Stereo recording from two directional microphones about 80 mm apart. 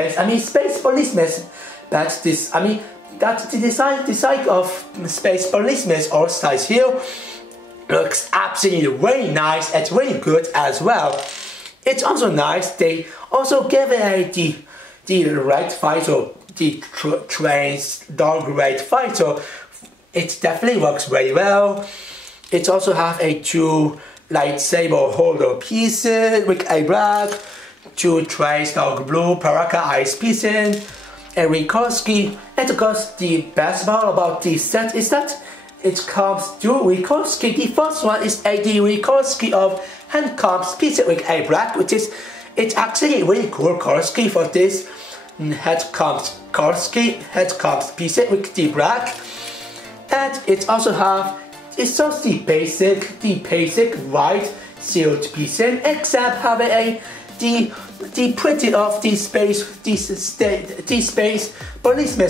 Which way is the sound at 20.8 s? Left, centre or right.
Centre.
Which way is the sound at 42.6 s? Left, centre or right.
Centre.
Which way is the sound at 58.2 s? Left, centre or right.
Centre.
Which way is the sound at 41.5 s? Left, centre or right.
Centre.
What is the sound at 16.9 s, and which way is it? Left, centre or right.
A man's voice, centre.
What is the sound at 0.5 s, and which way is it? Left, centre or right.
A man's voice, right.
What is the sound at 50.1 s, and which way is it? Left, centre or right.
A woman's voice, centre.